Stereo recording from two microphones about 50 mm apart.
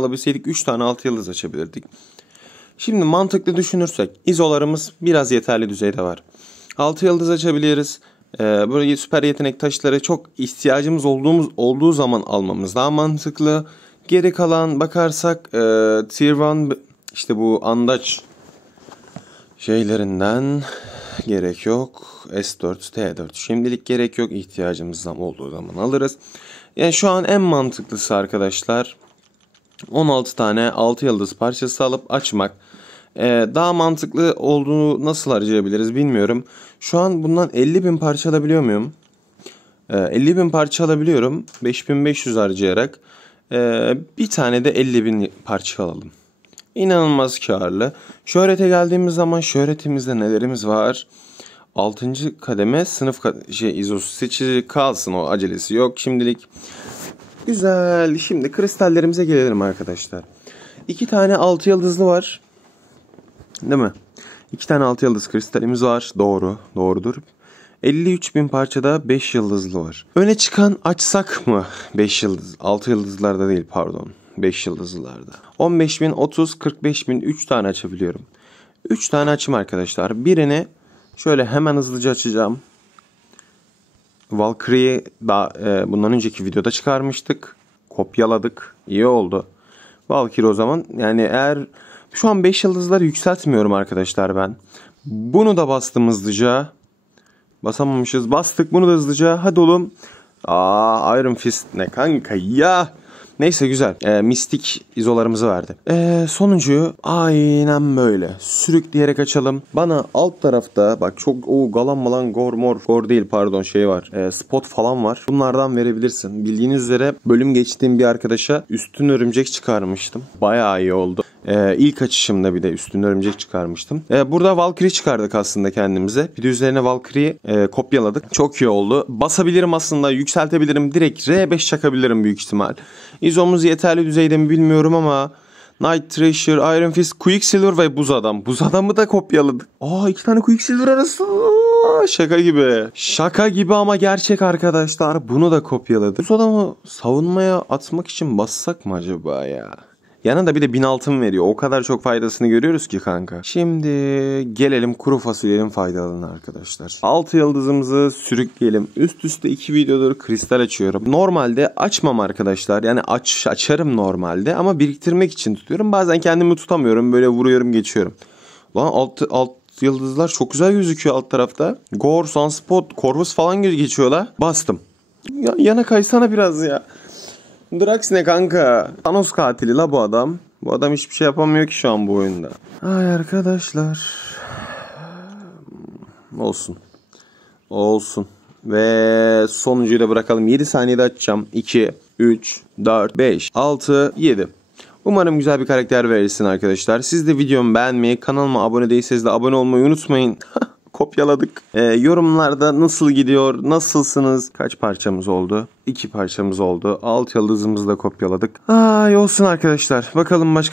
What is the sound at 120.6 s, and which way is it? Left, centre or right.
Speech, centre.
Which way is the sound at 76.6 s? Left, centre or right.
Left.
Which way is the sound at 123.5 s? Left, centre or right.
Centre.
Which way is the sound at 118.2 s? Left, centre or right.
Right.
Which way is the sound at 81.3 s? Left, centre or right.
Left.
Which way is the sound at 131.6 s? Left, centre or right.
Centre.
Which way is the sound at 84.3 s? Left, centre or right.
Left.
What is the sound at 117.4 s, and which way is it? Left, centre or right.
Speech, right.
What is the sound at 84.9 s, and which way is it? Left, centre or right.
Speech, left.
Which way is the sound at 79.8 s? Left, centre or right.
Left.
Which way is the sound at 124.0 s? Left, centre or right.
Centre.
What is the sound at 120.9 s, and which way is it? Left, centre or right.
Speech, centre.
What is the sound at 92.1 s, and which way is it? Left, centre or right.
Speech, left.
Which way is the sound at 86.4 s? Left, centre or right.
Centre.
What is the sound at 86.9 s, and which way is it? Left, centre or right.
Speech, left.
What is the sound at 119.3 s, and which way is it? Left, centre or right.
Speech, centre.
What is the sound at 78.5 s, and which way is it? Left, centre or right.
Speech, centre.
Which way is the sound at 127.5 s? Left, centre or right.
Centre.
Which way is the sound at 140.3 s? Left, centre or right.
Right.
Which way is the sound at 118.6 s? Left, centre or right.
Right.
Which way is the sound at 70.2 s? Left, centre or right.
Centre.